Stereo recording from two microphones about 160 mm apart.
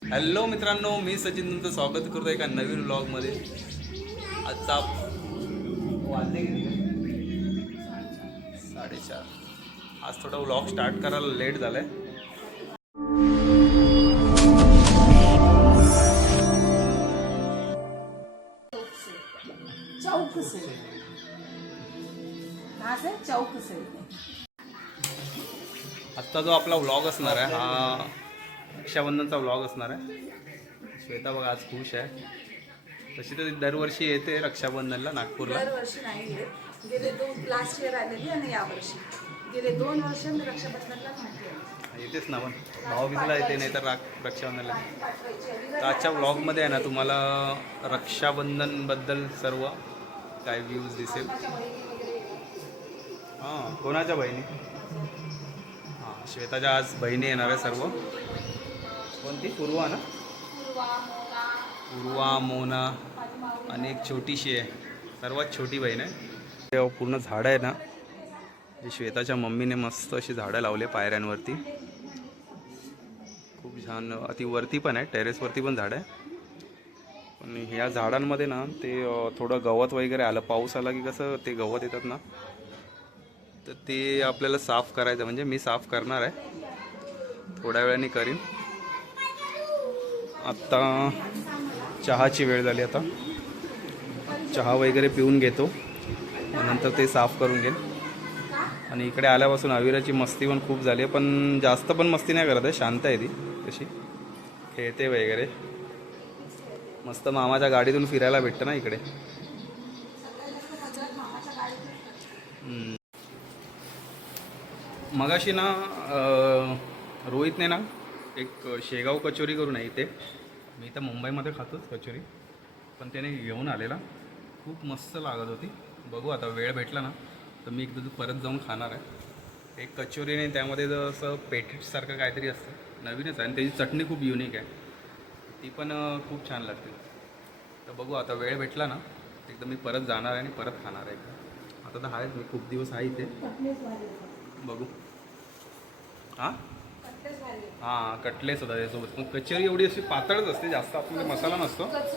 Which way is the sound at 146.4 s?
5° right (ahead or behind).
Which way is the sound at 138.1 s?
Centre (ahead or behind).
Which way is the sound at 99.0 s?
5° left (ahead or behind).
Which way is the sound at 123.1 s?
5° right (ahead or behind).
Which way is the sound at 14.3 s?
Centre (ahead or behind).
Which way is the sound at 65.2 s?
Centre (ahead or behind).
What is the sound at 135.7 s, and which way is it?
A man's voice, 5° right (ahead or behind).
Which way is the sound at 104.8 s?
5° left (ahead or behind).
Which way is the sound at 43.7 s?
5° left (ahead or behind).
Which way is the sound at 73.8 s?
5° left (ahead or behind).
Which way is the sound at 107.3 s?
Centre (ahead or behind).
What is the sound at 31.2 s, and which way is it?
Speech, 20° left (ahead or behind).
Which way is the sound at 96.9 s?
10° left (ahead or behind).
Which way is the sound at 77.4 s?
Centre (ahead or behind).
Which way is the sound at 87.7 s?
5° left (ahead or behind).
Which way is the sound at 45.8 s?
5° left (ahead or behind).